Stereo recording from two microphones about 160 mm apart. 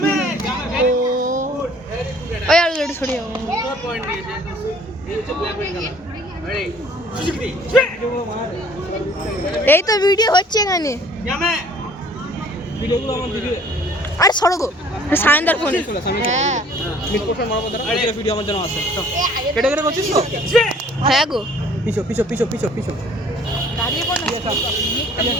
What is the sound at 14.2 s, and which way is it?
Speech, 20° left (ahead or behind).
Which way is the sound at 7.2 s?
5° right (ahead or behind).